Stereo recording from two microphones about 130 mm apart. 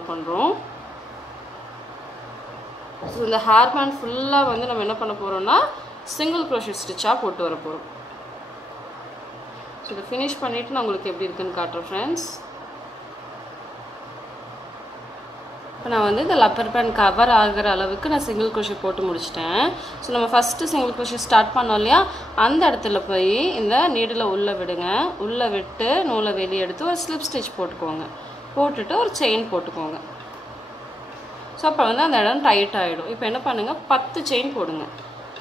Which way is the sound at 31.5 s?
Centre (ahead or behind).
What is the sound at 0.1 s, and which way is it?
A woman's voice, 10° left (ahead or behind).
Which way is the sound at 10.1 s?
10° left (ahead or behind).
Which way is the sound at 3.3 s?
5° left (ahead or behind).